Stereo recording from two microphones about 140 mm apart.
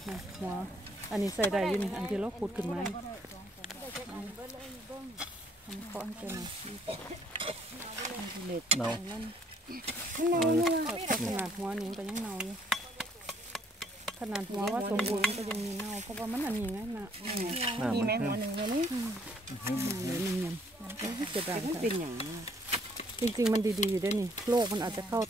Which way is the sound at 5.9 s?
15° right (ahead or behind).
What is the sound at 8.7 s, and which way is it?
Speech, 50° right (ahead or behind).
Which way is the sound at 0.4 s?
10° right (ahead or behind).